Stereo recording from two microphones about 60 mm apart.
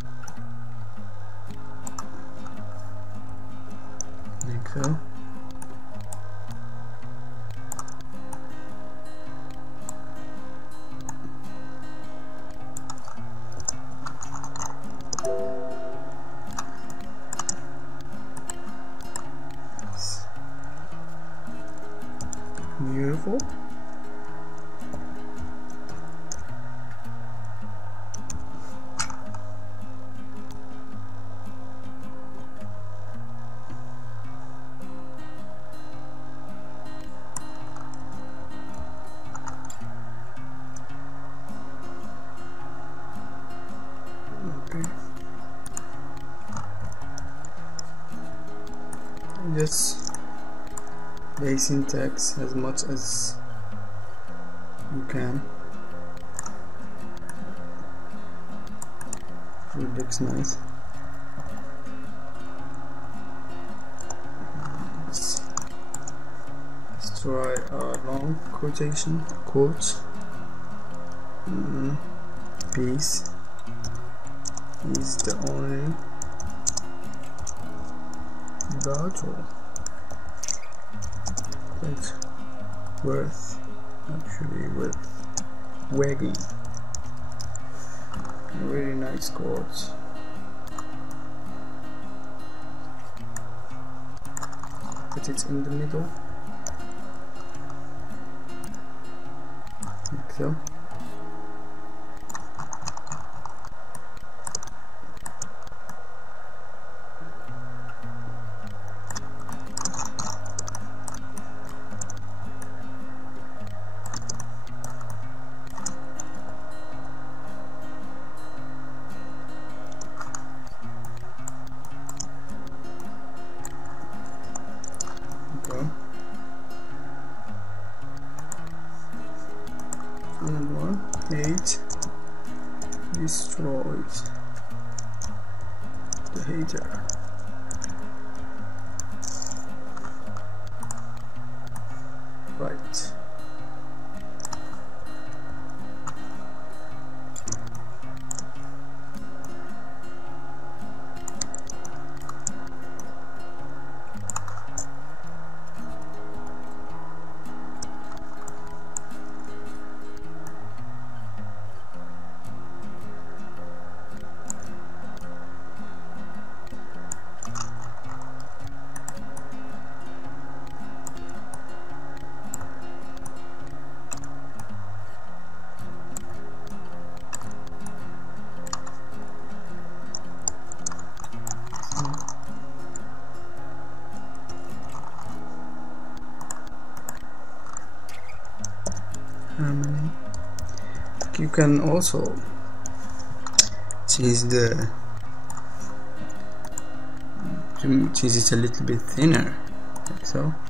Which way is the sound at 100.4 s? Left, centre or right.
Centre.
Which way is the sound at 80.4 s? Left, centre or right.
Centre.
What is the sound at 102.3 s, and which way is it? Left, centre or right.
Typing, left.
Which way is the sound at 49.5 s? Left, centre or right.
Centre.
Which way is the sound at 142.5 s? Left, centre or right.
Centre.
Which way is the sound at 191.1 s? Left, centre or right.
Centre.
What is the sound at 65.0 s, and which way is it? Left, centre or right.
Music, centre.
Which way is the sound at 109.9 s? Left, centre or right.
Left.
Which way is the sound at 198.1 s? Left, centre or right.
Centre.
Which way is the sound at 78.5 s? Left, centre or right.
Centre.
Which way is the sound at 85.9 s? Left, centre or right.
Right.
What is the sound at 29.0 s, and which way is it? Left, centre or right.
Music, left.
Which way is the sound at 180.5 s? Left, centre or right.
Left.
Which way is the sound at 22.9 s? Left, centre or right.
Centre.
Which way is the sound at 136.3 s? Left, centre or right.
Centre.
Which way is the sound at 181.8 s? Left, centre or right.
Left.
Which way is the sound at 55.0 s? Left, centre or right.
Centre.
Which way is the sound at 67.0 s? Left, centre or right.
Centre.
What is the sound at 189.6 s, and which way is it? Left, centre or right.
Music, centre.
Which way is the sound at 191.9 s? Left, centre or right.
Centre.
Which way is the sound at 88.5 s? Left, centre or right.
Centre.